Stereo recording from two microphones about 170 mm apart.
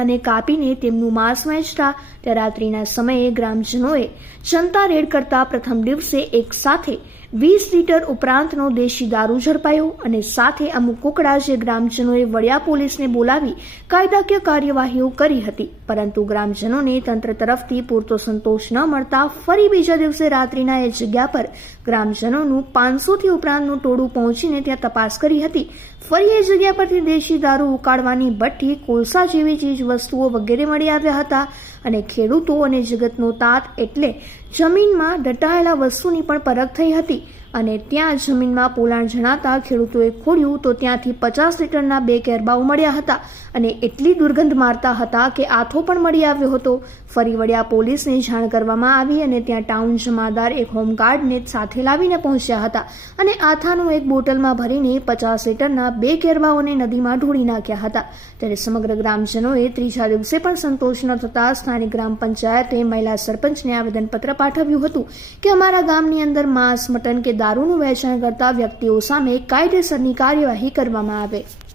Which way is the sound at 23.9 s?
10° right (ahead or behind).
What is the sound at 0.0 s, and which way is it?
A woman's voice, 10° right (ahead or behind).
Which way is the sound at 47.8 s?
15° right (ahead or behind).